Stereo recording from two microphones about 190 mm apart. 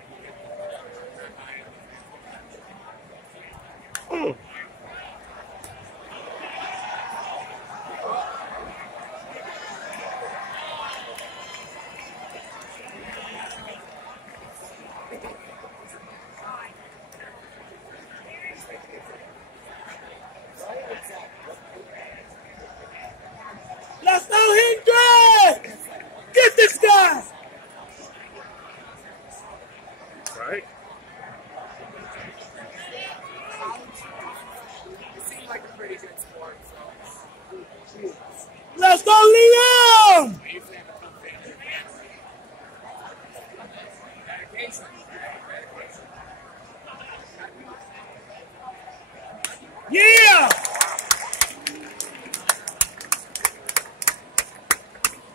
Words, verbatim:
Mm. Let's know him good! Get this guy! Right? It seemed like a pretty good sport, so. Let's go, Liam! Yeah!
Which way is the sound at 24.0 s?
55° left (ahead or behind).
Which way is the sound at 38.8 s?
5° left (ahead or behind).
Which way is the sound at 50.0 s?
50° left (ahead or behind).